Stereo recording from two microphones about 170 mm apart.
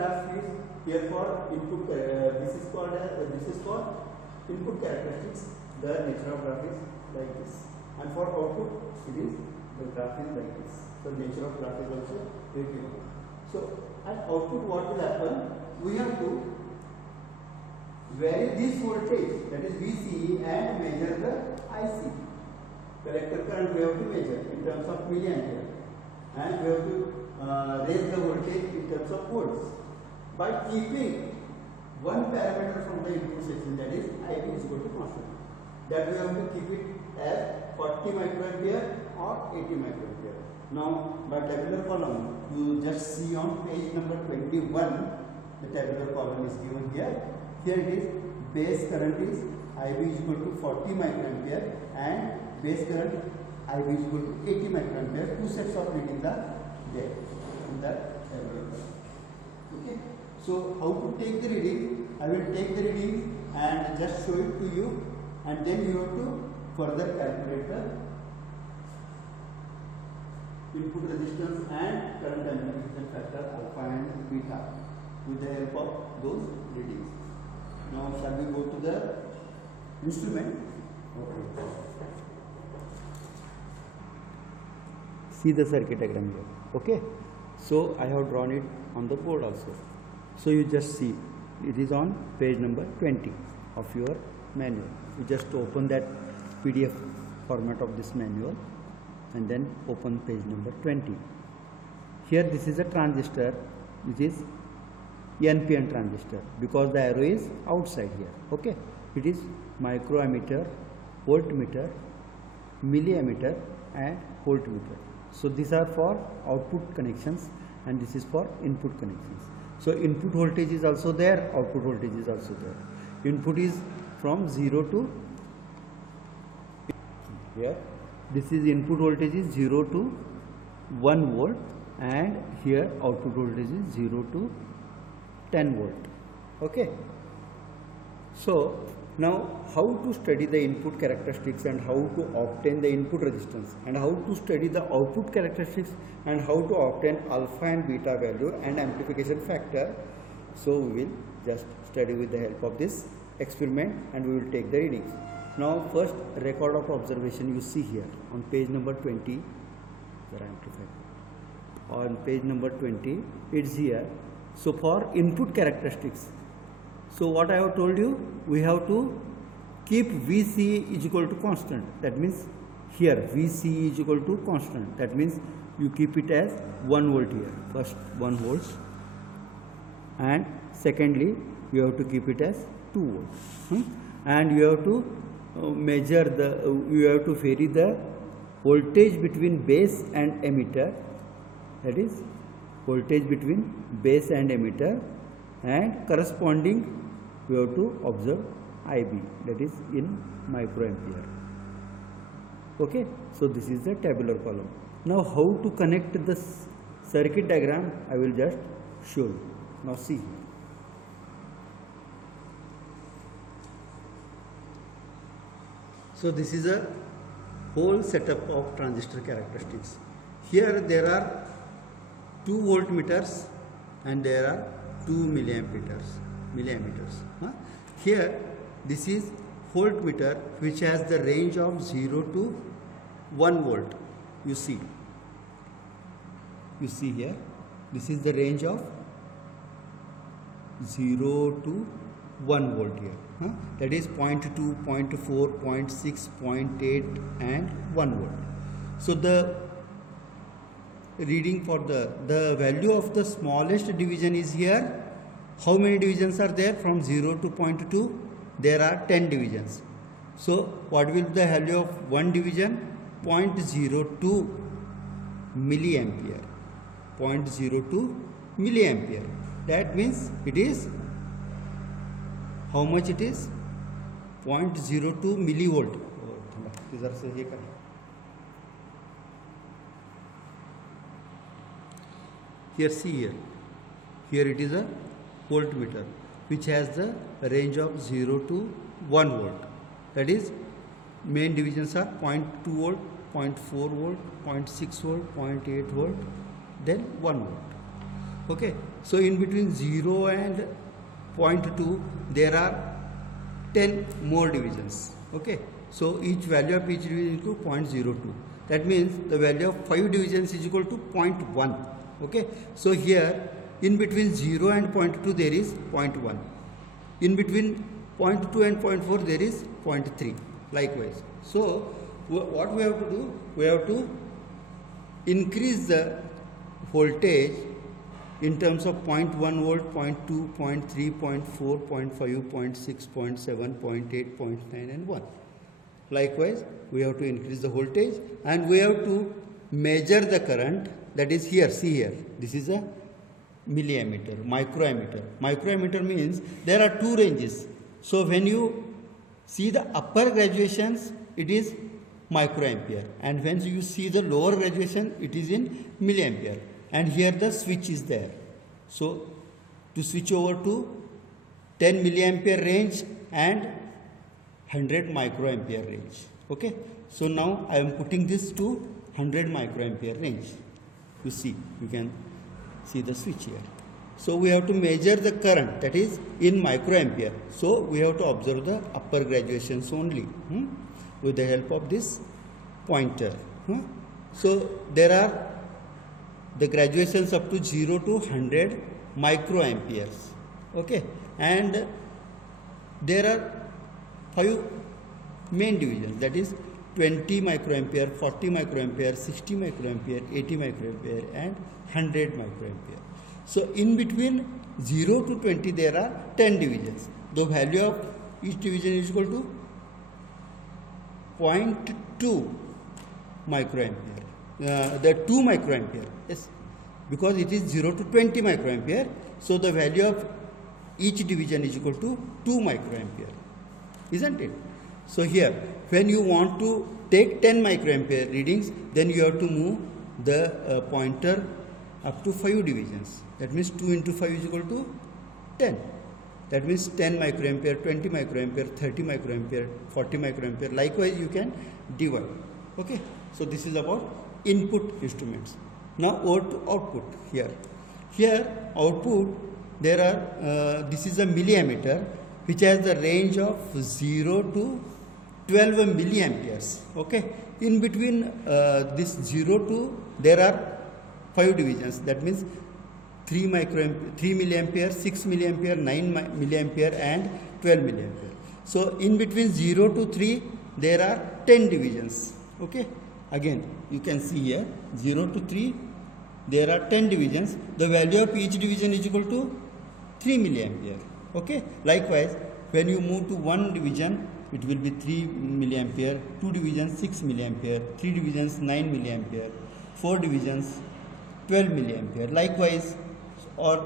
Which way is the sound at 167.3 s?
60° right (ahead or behind).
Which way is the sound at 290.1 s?
75° left (ahead or behind).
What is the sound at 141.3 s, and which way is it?
A man's voice, 55° right (ahead or behind).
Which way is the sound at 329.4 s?
60° left (ahead or behind).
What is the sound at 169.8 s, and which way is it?
Speech, 65° right (ahead or behind).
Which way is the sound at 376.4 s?
50° left (ahead or behind).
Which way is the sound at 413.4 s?
55° left (ahead or behind).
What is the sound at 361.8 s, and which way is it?
A man's voice, 50° left (ahead or behind).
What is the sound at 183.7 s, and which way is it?
A man's voice, 50° right (ahead or behind).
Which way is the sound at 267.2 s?
55° left (ahead or behind).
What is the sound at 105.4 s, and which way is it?
A man's voice, 55° right (ahead or behind).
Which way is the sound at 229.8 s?
90° left.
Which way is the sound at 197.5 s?
65° right (ahead or behind).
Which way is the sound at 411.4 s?
55° left (ahead or behind).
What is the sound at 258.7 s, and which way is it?
A man's voice, 55° left (ahead or behind).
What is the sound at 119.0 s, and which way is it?
A man's voice, 55° right (ahead or behind).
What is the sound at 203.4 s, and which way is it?
A man's voice, 60° right (ahead or behind).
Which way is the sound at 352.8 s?
45° left (ahead or behind).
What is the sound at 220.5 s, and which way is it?
A man's voice, 90° left.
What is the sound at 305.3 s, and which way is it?
A man's voice, 80° left.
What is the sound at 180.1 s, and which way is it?
Speech, 60° right (ahead or behind).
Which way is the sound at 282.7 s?
90° left.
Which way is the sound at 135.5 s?
65° right (ahead or behind).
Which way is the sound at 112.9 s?
60° right (ahead or behind).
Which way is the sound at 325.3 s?
60° left (ahead or behind).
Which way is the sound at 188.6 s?
55° right (ahead or behind).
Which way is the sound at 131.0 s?
55° right (ahead or behind).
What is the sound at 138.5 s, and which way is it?
A man's voice, 50° right (ahead or behind).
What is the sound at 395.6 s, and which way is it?
A man's voice, 50° left (ahead or behind).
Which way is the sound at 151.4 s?
50° right (ahead or behind).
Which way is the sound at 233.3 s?
90° left.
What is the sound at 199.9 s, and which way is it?
A man's voice, 50° right (ahead or behind).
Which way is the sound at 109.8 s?
60° right (ahead or behind).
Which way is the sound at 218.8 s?
90° left.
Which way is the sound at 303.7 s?
70° left (ahead or behind).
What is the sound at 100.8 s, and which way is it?
Speech, 55° right (ahead or behind).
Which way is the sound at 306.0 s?
75° left (ahead or behind).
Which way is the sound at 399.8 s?
50° left (ahead or behind).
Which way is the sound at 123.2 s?
65° right (ahead or behind).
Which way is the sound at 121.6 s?
55° right (ahead or behind).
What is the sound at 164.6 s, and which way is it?
Speech, 60° right (ahead or behind).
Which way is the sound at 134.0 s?
65° right (ahead or behind).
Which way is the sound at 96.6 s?
50° right (ahead or behind).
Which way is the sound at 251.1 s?
50° left (ahead or behind).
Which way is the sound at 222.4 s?
75° left (ahead or behind).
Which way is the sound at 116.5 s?
45° right (ahead or behind).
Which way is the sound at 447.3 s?
60° left (ahead or behind).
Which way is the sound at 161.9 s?
55° right (ahead or behind).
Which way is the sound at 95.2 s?
55° right (ahead or behind).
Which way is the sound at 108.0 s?
50° right (ahead or behind).